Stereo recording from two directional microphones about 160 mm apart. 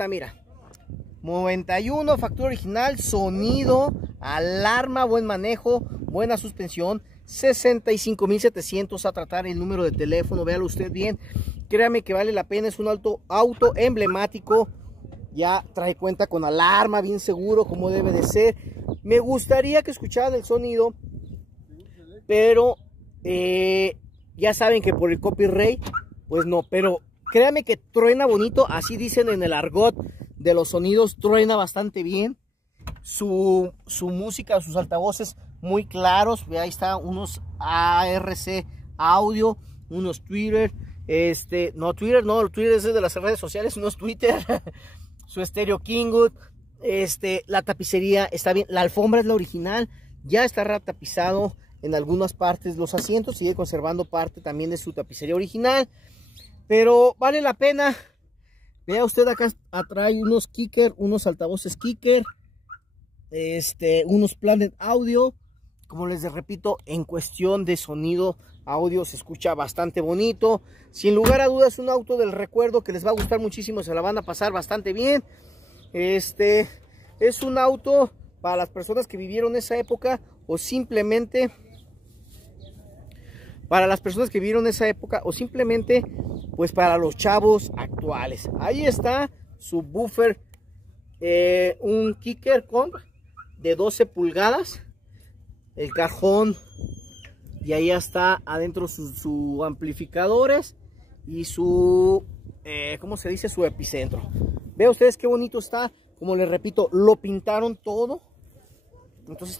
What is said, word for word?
está, mira. noventa y uno, factura original, sonido, alarma, buen manejo, buena suspensión. sesenta y cinco mil setecientos a tratar el número de teléfono, véalo usted bien. Créame que vale la pena, es un auto, auto emblemático. Ya trae cuenta con alarma, bien seguro, como debe de ser. Me gustaría que escucharan el sonido, pero eh, ya saben que por el copyright, pues no. Pero créame que truena bonito, así dicen en el argot de los sonidos, truena bastante bien. Su, su música, sus altavoces muy claros. Ahí está, unos A R C audio, unos Twitter. Este, no, Twitter, no, Twitter es de las redes sociales, unos Twitter. Su estéreo Kingwood, este, la tapicería está bien, la alfombra es la original, ya está tapizado en algunas partes, los asientos sigue conservando parte también de su tapicería original, pero vale la pena. Vea usted acá atrás unos kicker, unos altavoces kicker, este, unos Planet Audio, como les repito, en cuestión de sonido, audio se escucha bastante bonito. Sin lugar a dudas, un auto del recuerdo que les va a gustar muchísimo, se la van a pasar bastante bien. Este es un auto para las personas que vivieron esa época, o simplemente para las personas que vivieron esa época, o simplemente pues para los chavos actuales. Ahí está su buffer, eh, un kicker con de doce pulgadas, el cajón. Y ahí está adentro sus su amplificadores y su, eh, ¿cómo se dice? Su epicentro. Vean ustedes qué bonito está. Como les repito, lo pintaron todo. Entonces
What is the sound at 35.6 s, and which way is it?
Speech, 10° right (ahead or behind).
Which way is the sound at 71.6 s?
20° right (ahead or behind).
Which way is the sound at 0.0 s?
10° left (ahead or behind).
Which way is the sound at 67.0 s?
10° right (ahead or behind).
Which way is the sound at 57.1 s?
10° left (ahead or behind).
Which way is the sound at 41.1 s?
10° right (ahead or behind).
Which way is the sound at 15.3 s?
30° right (ahead or behind).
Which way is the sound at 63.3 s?
50° left (ahead or behind).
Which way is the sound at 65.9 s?
25° left (ahead or behind).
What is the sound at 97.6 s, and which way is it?
Speech, 5° right (ahead or behind).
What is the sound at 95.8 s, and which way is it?
Speech, 15° left (ahead or behind).